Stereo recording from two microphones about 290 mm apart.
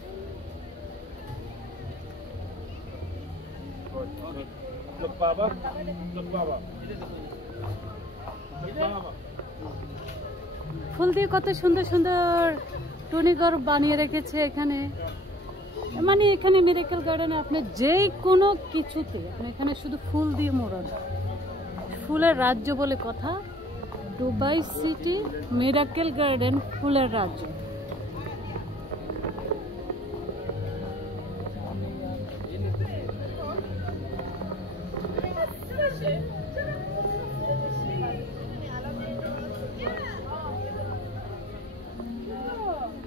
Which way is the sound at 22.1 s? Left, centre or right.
Centre.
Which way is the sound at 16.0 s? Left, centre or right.
Centre.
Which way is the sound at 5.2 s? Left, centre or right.
Centre.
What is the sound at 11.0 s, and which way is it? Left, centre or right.
Speech, centre.